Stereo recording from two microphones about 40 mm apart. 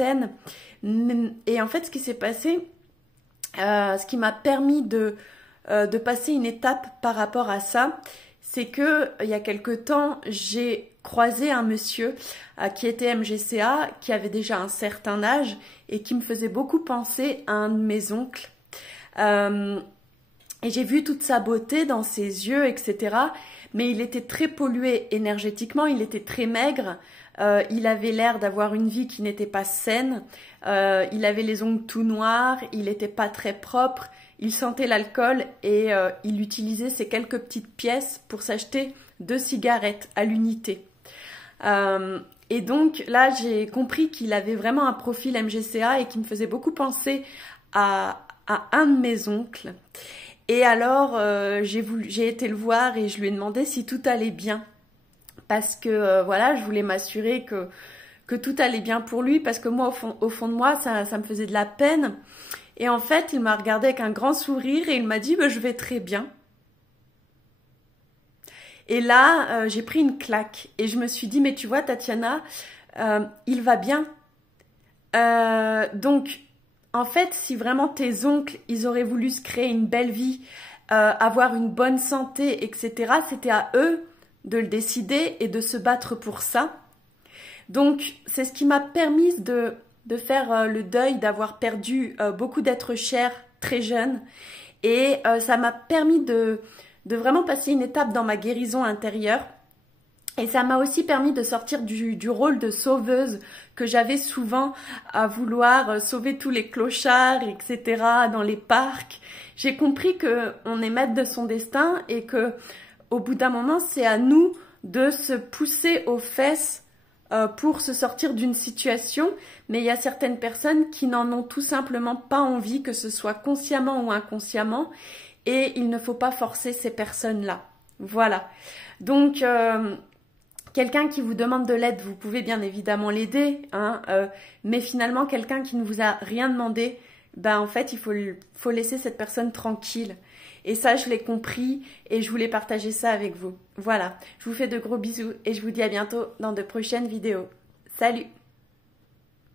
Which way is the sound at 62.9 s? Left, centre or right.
Right.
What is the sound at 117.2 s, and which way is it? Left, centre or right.
Speech, centre.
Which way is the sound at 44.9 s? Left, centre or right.
Right.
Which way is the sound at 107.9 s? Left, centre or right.
Right.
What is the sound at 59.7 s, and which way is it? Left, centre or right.
A woman's voice, right.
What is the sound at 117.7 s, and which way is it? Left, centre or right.
Speech, right.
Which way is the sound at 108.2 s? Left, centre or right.
Right.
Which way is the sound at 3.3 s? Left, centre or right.
Centre.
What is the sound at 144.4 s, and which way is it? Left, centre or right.
Speech, right.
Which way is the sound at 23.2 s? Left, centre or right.
Right.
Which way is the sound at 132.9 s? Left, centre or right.
Right.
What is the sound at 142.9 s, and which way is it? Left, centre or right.
A woman's voice, centre.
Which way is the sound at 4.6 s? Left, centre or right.
Right.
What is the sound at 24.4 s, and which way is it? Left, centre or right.
Speech, centre.